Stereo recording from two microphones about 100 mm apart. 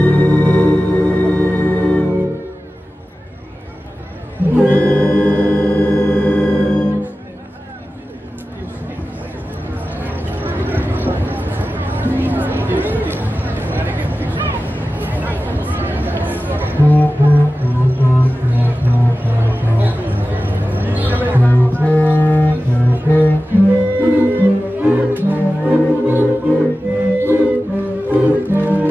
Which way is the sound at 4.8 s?
15° left (ahead or behind).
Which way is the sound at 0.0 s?
15° left (ahead or behind).